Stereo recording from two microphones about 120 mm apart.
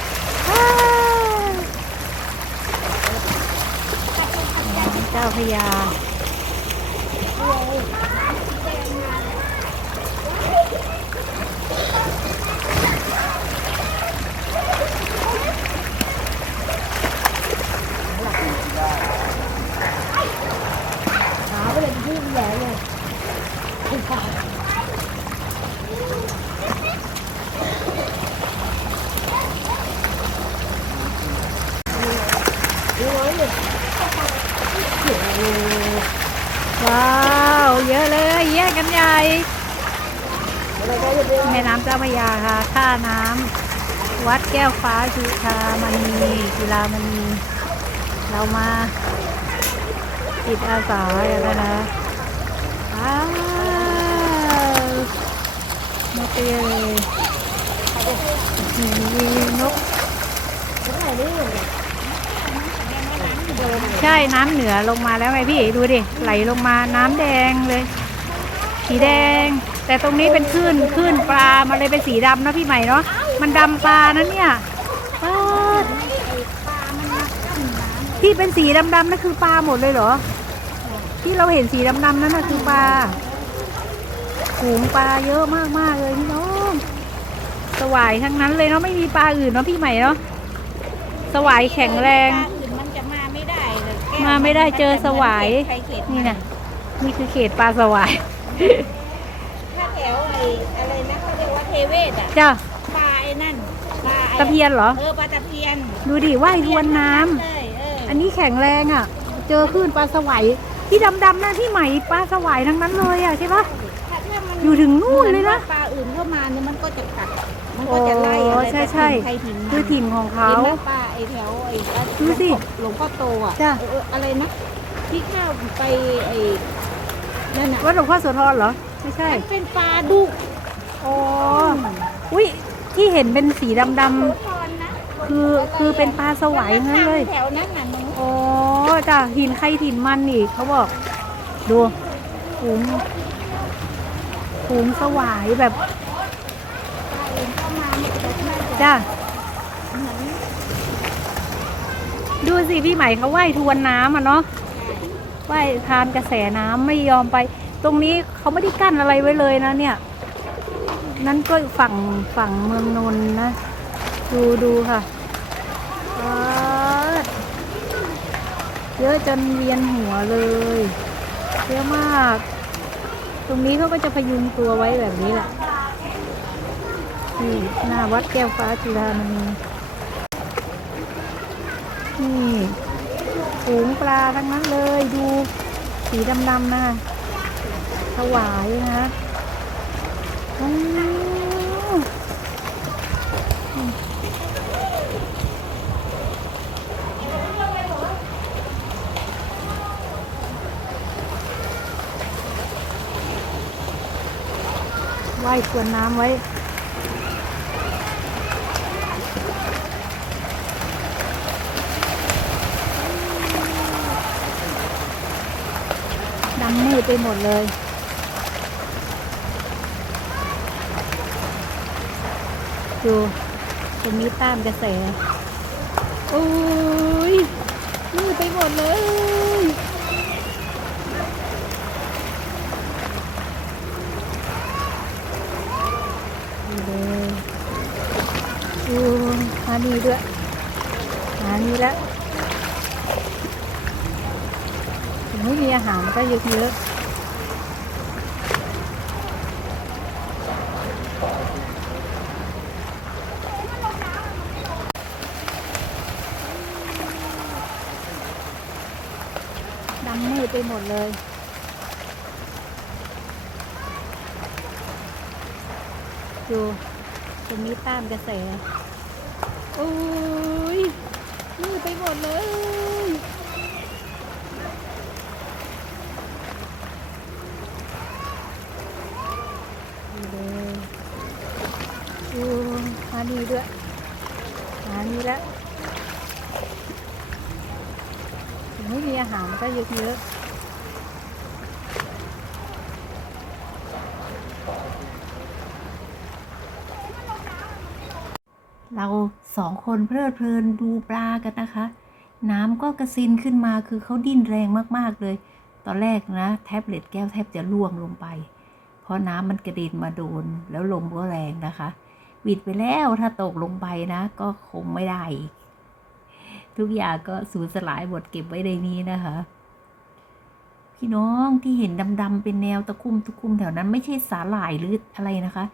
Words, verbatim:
เจ้าพญาว้าวเยอะเลยแยกกันใหญ่แม่น้ำเจ้าพระยาค่ะท่าน้ำวัดแก้วฟ้าจุฬามณีจุฬามณีเรามาจิตอาสาแล้วนะอ้าวนกเตี้ยเลยมีนกใช่น้ำเหนือลงมาแล้วไงพี่ดูดิไหลลงมาน้ำแดงเลยสีแดงแต่ตรงนี้เป็นคลื่นคลื่นปลามาเลยเป็นสีดำนะพี่ใหม่เนาะมันดำปลานะเนี่ยที่เป็นสีดำๆนั่นคือปลาหมดเลยเหรอที่เราเห็นสีดำๆนั่นน่ะคือปลาฝูงปลาเยอะมากๆเลยพี่น้องสวายทั้งนั้นเลยเนาะไม่มีปลาอื่นเนาะพี่ใหม่เนาะสวายแข็งแรงมาไม่ได้เจอสวายนี่นะนี่คือเขตปลาสวายถ้าแถวไอ้อะไรนะเขาเรียกว่าเทเวศอ่ะจ้าปลาไอ้นั่นปลาตะเพียนเหรอเออปลาตะเพียนดูดิว่ายทวนน้ำอันนี้แข็งแรงอ่ะเจอคลื่นปลาสวายที่ดำๆนั่นที่ใหม่ปลาสวายทั้งนั้นเลยอ่ะใช่ปะอยู่ถึงนู่นเลยนะปลาอื่นเข้ามาเนี่ยมันก็จะกัดมันก็จะไล่อะไรใช่ใช่คือถิ่นของเขาปลาไอ้แถวไอ้ดูสิหลวงพ่อโตอ่ะอะไรนะที่ข้าวไปไอ้นั่นน่ะวัดหลวงพ่อโสธรเหรอไม่ใช่เป็นปลาดุกอ๋ออุ้ยที่เห็นเป็นสีดำๆคือคือเป็นปลาสวายงั้นเลยแถวนั้นน่ะน้องอ๋อจ้ะถิ่นใครถิ่นมันนี่เขาบอกดูฝูงฝูงสวายแบบจ้าดูสิพี่ใหม่เขาว่ายทวนน้ำอ่ะเนาะว่ายทานกระแสน้ำไม่ยอมไปตรงนี้เขาไม่ได้กั้นอะไรไว้เลยนะเนี่ยนั่นก็ฝั่งฝั่งเมืองนนท์นะดูดูค่ะเยอะจนเวียนหัวเลยเยอะมากตรงนี้เขาก็จะพยุงตัวไว้แบบนี้แหละที่หน้าวัดแก้วฟ้าจุฬามณี นี่ฝูงปลาทั้งนั้นเลยดูสีดำๆนะคะถวายนะไหว้กวนน้ำไว้ดำมืดไปหมดเลยดูตรงนี้ตามกระแสโอ้ยมืดไปหมดเลยดูเลยดูหานี่ด้วยหานี่แล้วถึงไม่มีอาหารก็เยอะเยอะดำมืดไปหมดเลยดูตรงนี้ตามกระแสโอ้ยมืดไปหมดเลยดูเลยดูหานี่ด้วยหานี่แล้วถึงไม่มีอาหารก็เยอะเยอะเราสองคนเพลิดเพลินดูปลากันนะคะน้ำก็กระซินขึ้นมาคือเขาดิ้นแรงมากๆเลยตอนแรกนะแท็บเล็ตแก้วแทบจะล่วงลงไปเพราะน้ำมันกระเด็นมาโดนแล้วลมก็แรงนะคะวิดไปแล้วถ้าตกลงไปนะก็คงไม่ได้อีกทุกอย่างก็สูญสลายหมดเก็บไว้ในนี้นะคะพี่น้องที่เห็นดำๆเป็นแนวตะคุ่มตะคุ่มแถวนั้นไม่ใช่สาหร่ายหรืออะไรนะคะ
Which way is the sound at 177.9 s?
35° right (ahead or behind).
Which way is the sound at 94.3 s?
5° left (ahead or behind).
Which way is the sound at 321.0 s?
15° right (ahead or behind).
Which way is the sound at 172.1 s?
25° right (ahead or behind).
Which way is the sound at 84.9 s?
25° right (ahead or behind).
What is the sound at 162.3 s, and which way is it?
Speech, 30° right (ahead or behind).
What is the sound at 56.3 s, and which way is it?
Speech, 50° right (ahead or behind).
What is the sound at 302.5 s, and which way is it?
A woman's voice, 10° right (ahead or behind).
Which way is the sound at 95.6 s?
60° left (ahead or behind).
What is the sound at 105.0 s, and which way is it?
A woman's voice, 60° left (ahead or behind).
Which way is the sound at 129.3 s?
50° right (ahead or behind).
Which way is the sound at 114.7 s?
15° right (ahead or behind).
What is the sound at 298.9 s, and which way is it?
A woman's voice, 15° right (ahead or behind).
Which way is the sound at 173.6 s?
25° right (ahead or behind).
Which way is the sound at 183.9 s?
30° right (ahead or behind).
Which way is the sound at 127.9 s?
25° right (ahead or behind).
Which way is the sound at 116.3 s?
45° right (ahead or behind).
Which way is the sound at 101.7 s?
55° left (ahead or behind).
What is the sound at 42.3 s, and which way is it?
Speech, 25° right (ahead or behind).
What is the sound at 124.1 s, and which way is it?
Speech, 45° right (ahead or behind).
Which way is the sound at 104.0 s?
60° left (ahead or behind).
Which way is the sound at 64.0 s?
Centre (ahead or behind).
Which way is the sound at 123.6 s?
25° right (ahead or behind).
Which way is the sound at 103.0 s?
60° left (ahead or behind).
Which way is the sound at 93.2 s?
60° left (ahead or behind).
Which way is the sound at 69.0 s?
5° right (ahead or behind).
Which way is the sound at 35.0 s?
10° right (ahead or behind).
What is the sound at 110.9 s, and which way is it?
Speech, 20° right (ahead or behind).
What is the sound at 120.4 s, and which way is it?
Speech, 40° right (ahead or behind).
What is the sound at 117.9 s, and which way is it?
Speech, 45° right (ahead or behind).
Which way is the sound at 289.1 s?
35° right (ahead or behind).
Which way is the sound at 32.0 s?
20° right (ahead or behind).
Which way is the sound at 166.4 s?
30° right (ahead or behind).